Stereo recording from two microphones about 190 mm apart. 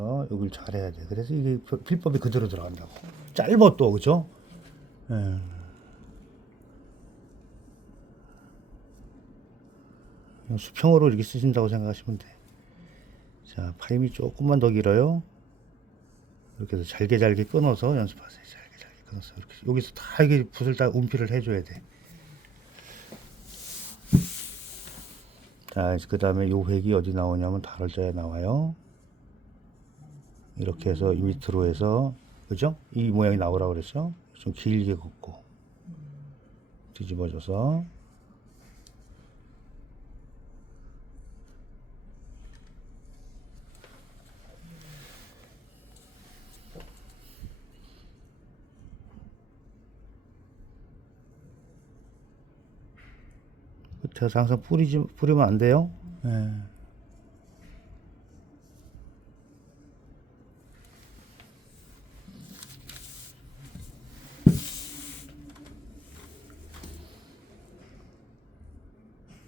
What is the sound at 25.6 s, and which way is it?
Speech, 30° right (ahead or behind).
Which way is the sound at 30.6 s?
30° right (ahead or behind).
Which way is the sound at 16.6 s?
45° right (ahead or behind).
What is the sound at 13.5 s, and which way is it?
Speech, 45° right (ahead or behind).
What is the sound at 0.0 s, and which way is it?
Speech, 25° right (ahead or behind).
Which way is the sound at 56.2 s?
25° right (ahead or behind).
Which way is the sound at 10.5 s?
40° right (ahead or behind).